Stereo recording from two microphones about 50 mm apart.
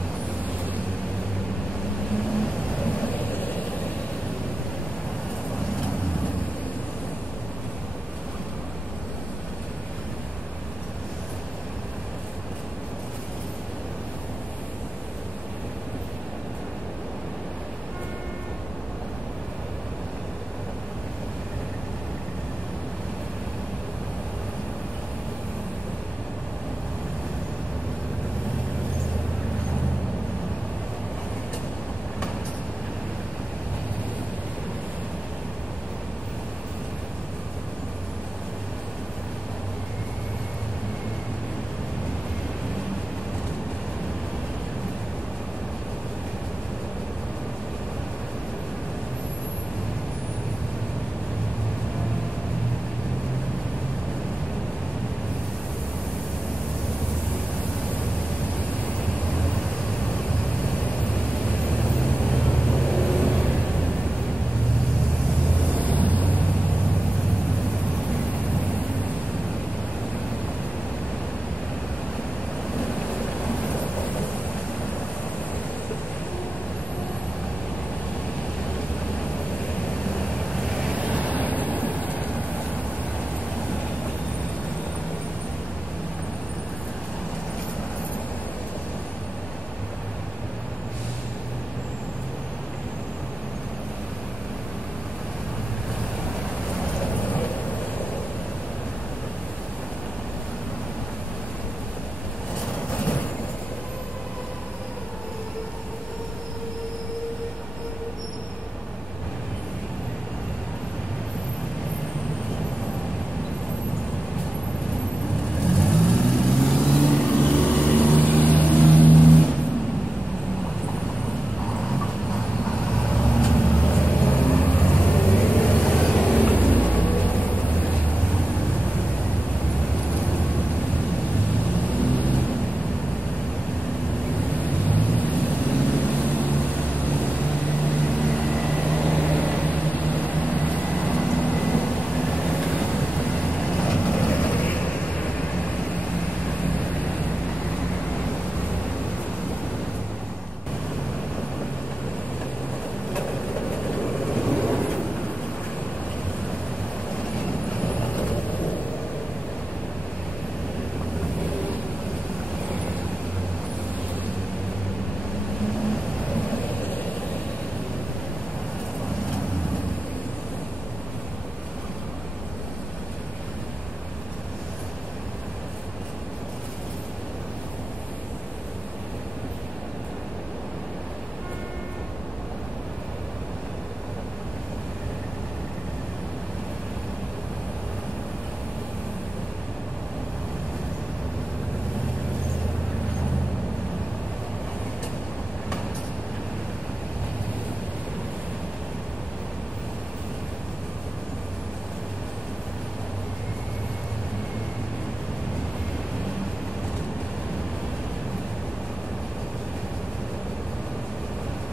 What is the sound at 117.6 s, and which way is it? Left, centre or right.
Vehicle, left.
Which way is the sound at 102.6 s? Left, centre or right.
Left.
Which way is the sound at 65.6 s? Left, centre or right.
Right.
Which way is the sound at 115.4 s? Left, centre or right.
Left.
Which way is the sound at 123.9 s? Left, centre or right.
Left.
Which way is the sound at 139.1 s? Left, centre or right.
Right.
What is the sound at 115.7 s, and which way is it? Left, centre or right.
Vehicle, centre.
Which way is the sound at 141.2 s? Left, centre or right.
Left.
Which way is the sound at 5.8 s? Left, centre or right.
Left.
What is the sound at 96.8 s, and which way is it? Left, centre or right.
Vehicle, left.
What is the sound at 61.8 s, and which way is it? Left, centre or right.
Vehicle, left.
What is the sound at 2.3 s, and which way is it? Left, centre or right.
Vehicle, left.